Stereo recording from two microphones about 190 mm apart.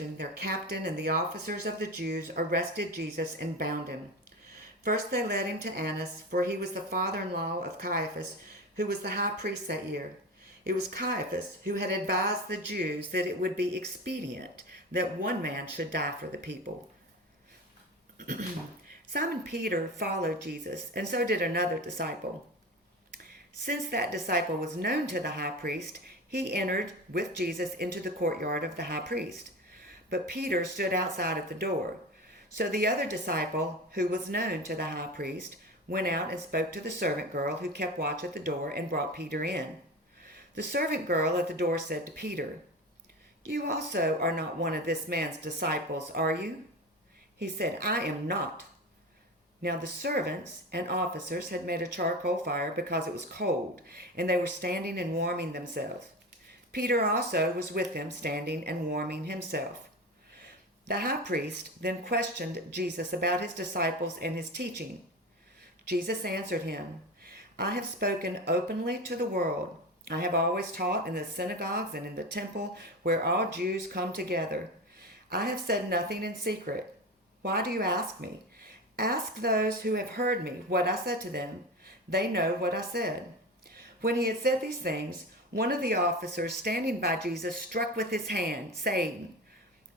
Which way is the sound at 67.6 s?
55° right (ahead or behind).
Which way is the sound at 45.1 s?
55° right (ahead or behind).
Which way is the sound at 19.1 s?
50° right (ahead or behind).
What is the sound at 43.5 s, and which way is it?
Speech, 55° right (ahead or behind).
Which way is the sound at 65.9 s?
55° right (ahead or behind).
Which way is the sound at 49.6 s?
55° right (ahead or behind).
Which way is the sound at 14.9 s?
50° right (ahead or behind).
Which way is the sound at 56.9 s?
55° right (ahead or behind).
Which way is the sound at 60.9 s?
55° right (ahead or behind).